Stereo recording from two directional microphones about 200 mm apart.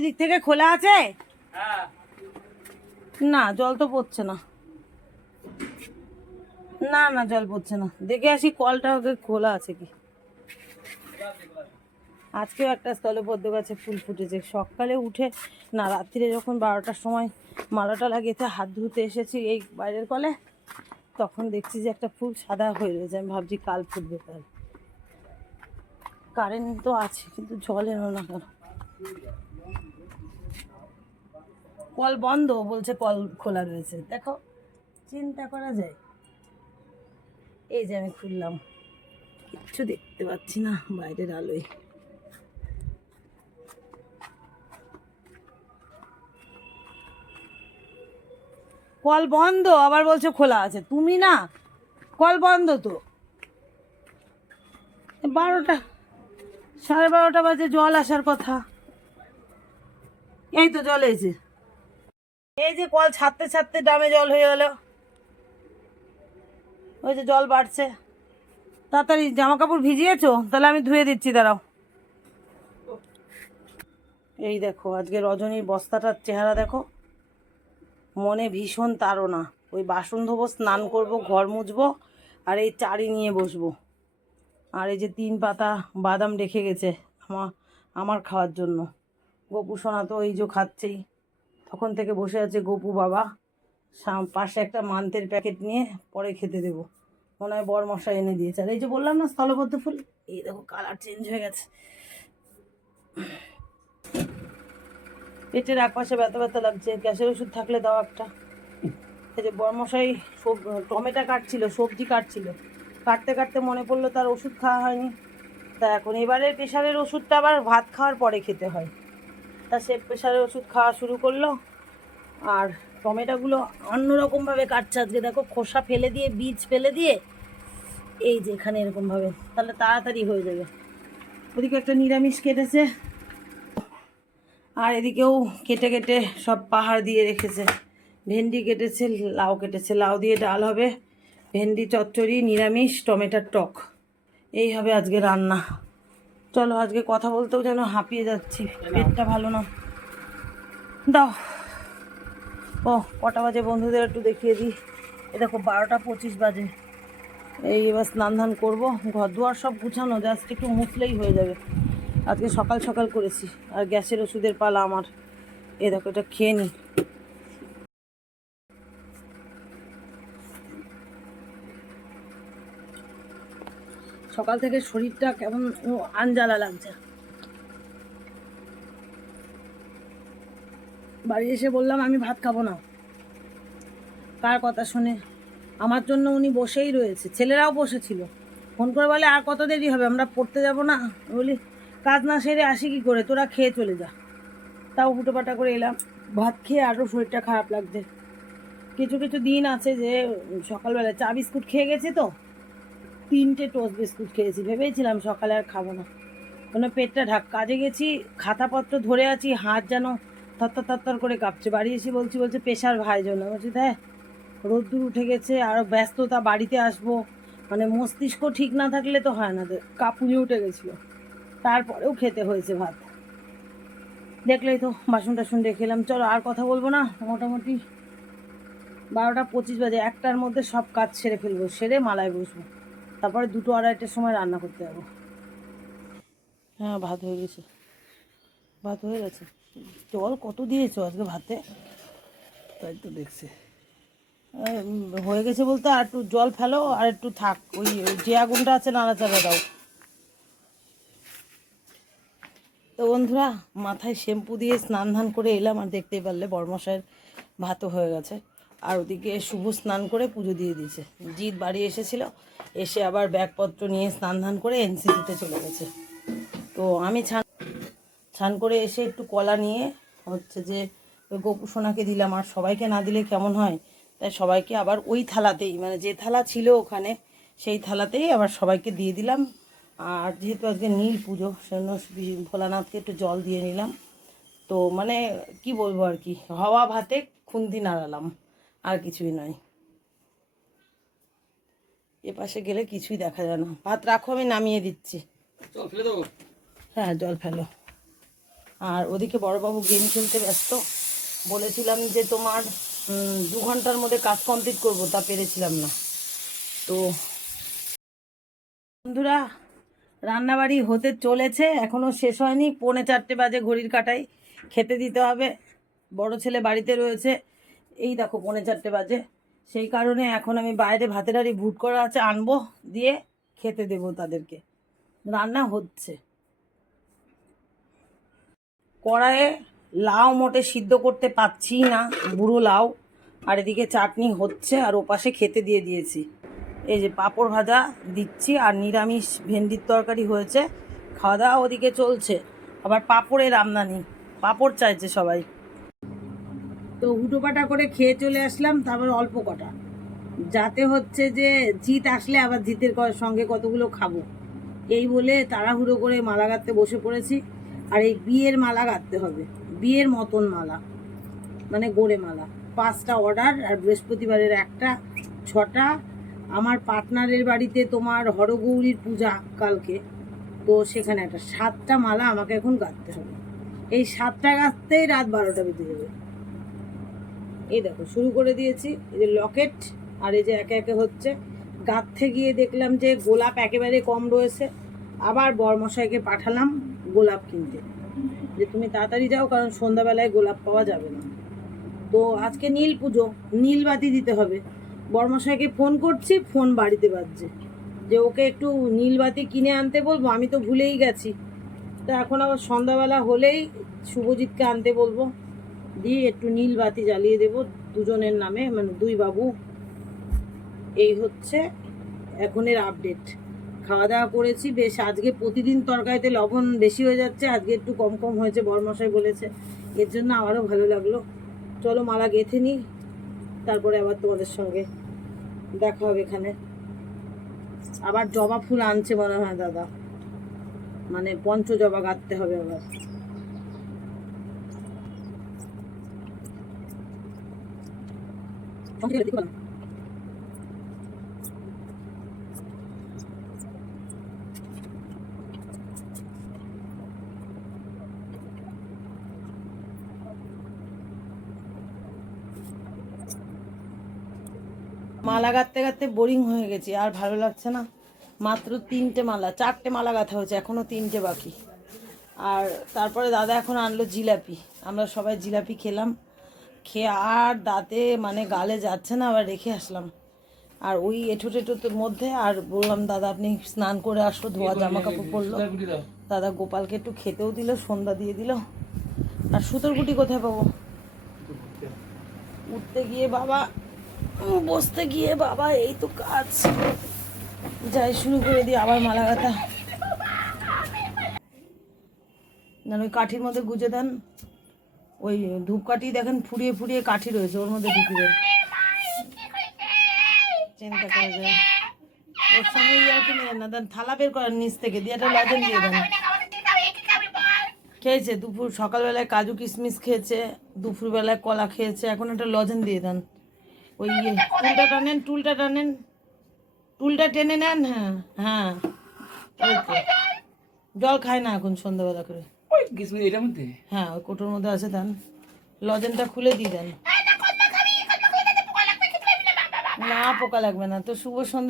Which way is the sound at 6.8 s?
5° right (ahead or behind).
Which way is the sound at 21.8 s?
10° right (ahead or behind).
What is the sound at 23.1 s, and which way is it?
A woman's voice, centre (ahead or behind).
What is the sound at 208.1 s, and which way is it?
Speech, 5° right (ahead or behind).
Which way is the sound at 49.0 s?
Centre (ahead or behind).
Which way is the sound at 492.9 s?
5° left (ahead or behind).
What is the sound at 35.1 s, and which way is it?
A woman's voice, 10° left (ahead or behind).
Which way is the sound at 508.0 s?
Centre (ahead or behind).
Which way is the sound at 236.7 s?
Centre (ahead or behind).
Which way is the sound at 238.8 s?
5° right (ahead or behind).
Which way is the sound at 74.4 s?
5° right (ahead or behind).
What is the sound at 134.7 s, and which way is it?
Speech, 5° right (ahead or behind).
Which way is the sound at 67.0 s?
15° right (ahead or behind).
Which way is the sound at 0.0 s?
5° right (ahead or behind).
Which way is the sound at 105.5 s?
5° right (ahead or behind).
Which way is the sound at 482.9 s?
5° left (ahead or behind).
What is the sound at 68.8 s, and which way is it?
A woman's voice, centre (ahead or behind).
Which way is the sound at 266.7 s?
5° right (ahead or behind).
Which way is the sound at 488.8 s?
15° right (ahead or behind).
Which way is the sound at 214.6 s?
5° left (ahead or behind).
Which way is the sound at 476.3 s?
Centre (ahead or behind).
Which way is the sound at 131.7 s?
15° right (ahead or behind).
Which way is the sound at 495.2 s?
5° left (ahead or behind).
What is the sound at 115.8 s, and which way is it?
Speech, 15° right (ahead or behind).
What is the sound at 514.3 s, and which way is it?
Speech, 40° left (ahead or behind).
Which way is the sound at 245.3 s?
15° right (ahead or behind).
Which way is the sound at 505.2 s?
30° left (ahead or behind).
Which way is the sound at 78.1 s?
Centre (ahead or behind).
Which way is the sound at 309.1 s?
5° right (ahead or behind).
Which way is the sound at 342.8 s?
10° right (ahead or behind).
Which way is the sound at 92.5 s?
10° right (ahead or behind).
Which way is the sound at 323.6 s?
10° right (ahead or behind).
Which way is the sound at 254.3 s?
Centre (ahead or behind).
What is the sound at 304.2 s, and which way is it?
A woman's voice, 10° right (ahead or behind).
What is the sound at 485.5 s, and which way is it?
Speech, 10° right (ahead or behind).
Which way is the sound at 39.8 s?
15° right (ahead or behind).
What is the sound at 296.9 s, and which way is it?
Speech, centre (ahead or behind).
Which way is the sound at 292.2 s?
5° right (ahead or behind).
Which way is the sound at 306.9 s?
Centre (ahead or behind).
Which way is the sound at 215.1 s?
5° right (ahead or behind).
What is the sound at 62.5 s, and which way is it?
Speech, 15° right (ahead or behind).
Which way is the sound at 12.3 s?
Centre (ahead or behind).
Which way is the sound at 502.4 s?
30° left (ahead or behind).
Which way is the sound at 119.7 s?
10° right (ahead or behind).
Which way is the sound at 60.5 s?
Centre (ahead or behind).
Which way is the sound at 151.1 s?
5° right (ahead or behind).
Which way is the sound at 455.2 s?
5° right (ahead or behind).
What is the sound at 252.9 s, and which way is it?
Speech, 5° right (ahead or behind).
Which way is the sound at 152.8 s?
Centre (ahead or behind).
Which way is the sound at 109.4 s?
10° right (ahead or behind).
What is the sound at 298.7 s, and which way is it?
Speech, 5° right (ahead or behind).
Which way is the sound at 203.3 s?
5° right (ahead or behind).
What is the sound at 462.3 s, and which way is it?
Speech, centre (ahead or behind).